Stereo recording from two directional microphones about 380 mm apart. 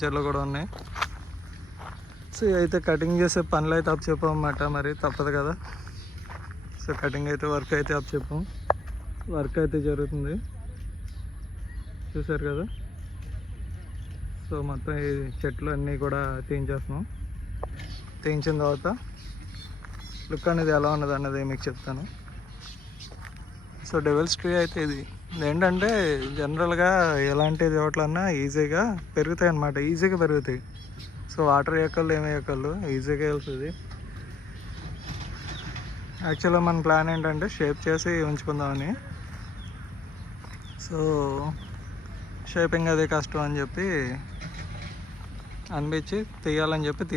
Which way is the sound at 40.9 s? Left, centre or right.
Centre.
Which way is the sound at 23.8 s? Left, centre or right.
Centre.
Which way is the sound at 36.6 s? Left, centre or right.
Centre.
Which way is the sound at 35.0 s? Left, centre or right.
Centre.